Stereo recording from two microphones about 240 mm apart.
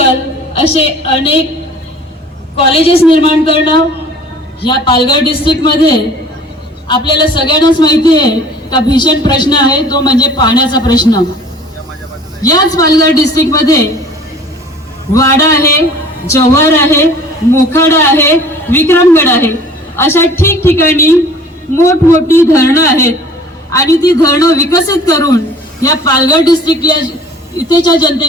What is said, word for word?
असे अनेक कॉलेजेस निर्माण करणं ह्या पालघर डिस्ट्रिक्टमध्ये आपल्याला सगळ्यांनाच माहिती आहे का भीषण प्रश्न आहे, तो म्हणजे पाण्याचा प्रश्न। याच पालघर डिस्ट्रिक्टमध्ये वाडा आहे, जव्हार आहे, मोखाडा आहे, विक्रमगड आहे, अशा ठिकठिकाणी मोठमोठी धरणं आहेत आणि ती धरणं विकसित करून या पालघर डिस्ट्रिक्टला इथेच्या जनते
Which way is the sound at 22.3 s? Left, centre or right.
Centre.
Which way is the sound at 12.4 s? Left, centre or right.
Centre.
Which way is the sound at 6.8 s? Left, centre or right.
Centre.